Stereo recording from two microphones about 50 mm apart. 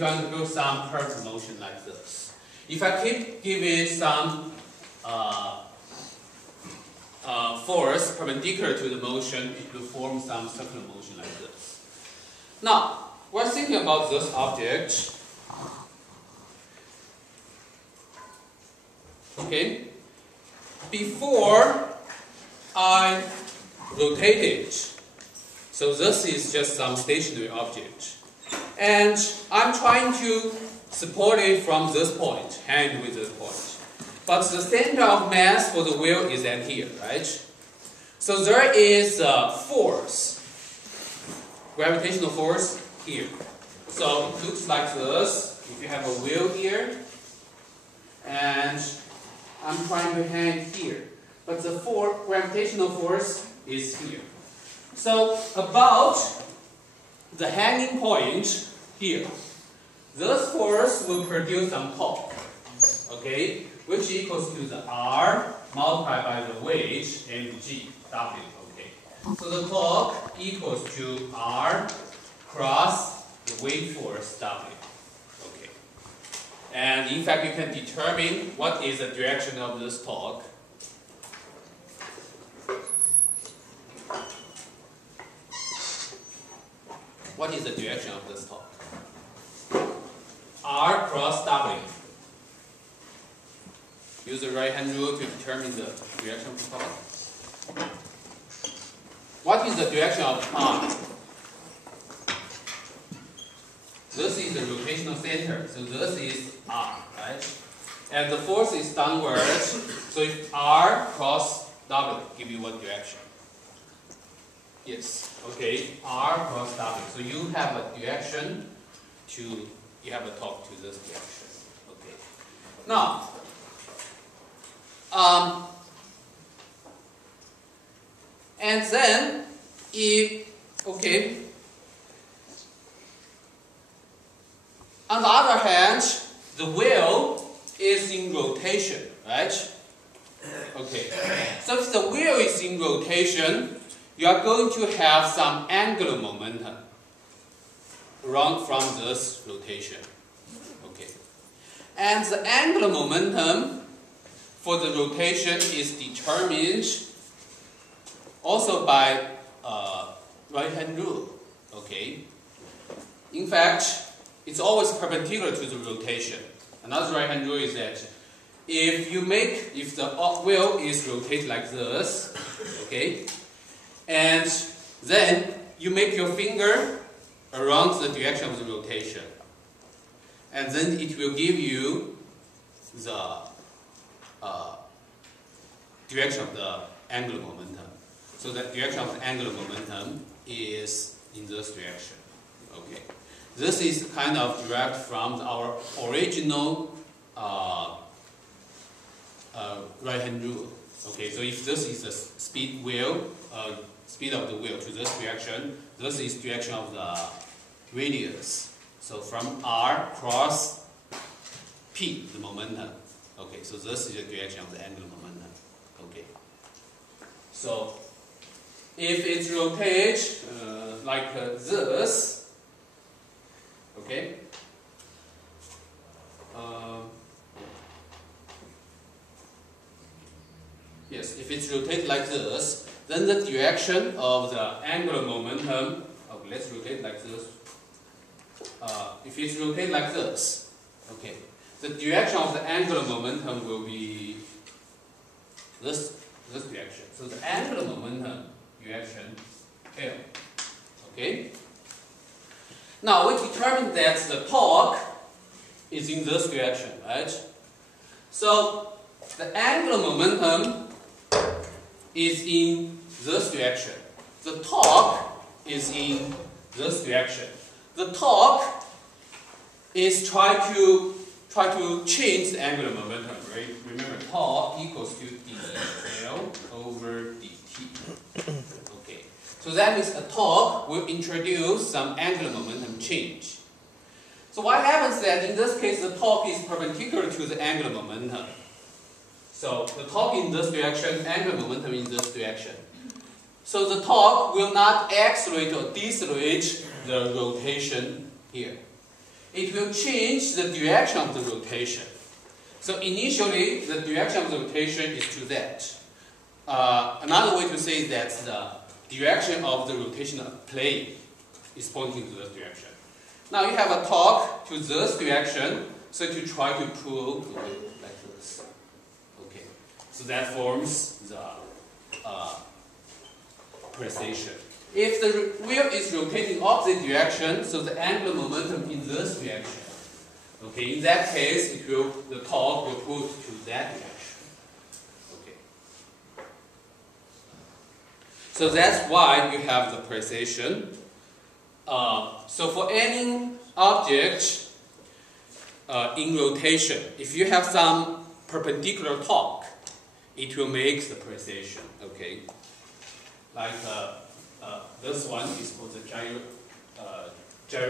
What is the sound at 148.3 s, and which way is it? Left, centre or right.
A man's voice, centre.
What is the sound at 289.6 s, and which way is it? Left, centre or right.
A man's voice, centre.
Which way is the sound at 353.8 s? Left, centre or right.
Centre.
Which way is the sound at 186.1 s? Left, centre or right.
Centre.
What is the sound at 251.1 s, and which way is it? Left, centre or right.
A man's voice, centre.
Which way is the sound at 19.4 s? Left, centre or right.
Centre.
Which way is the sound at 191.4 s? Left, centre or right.
Centre.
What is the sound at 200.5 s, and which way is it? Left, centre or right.
A man's voice, right.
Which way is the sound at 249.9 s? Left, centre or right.
Centre.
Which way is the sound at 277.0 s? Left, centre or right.
Centre.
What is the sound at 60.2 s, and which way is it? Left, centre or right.
Speech, left.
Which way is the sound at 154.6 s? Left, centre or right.
Centre.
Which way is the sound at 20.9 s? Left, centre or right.
Centre.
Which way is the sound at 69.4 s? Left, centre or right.
Centre.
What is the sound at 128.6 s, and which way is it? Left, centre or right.
A man's voice, centre.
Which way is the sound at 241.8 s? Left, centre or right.
Centre.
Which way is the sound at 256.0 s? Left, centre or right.
Centre.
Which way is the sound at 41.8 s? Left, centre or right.
Centre.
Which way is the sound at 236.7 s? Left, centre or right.
Centre.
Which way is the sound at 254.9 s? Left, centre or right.
Centre.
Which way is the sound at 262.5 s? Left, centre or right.
Centre.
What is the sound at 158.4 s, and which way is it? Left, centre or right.
A man's voice, centre.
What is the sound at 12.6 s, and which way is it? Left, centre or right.
A man's voice, centre.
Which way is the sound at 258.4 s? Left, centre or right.
Centre.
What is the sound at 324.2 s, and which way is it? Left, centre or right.
A man's voice, centre.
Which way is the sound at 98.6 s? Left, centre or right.
Left.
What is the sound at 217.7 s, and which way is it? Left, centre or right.
A man's voice, centre.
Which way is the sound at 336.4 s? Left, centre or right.
Left.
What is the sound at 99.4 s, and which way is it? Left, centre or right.
A man's voice, centre.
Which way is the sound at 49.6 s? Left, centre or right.
Left.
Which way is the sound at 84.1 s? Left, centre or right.
Left.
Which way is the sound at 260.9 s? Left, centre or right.
Centre.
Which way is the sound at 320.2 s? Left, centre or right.
Centre.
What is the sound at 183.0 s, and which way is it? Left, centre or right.
A man's voice, centre.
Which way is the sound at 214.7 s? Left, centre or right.
Centre.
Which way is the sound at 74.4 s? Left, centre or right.
Centre.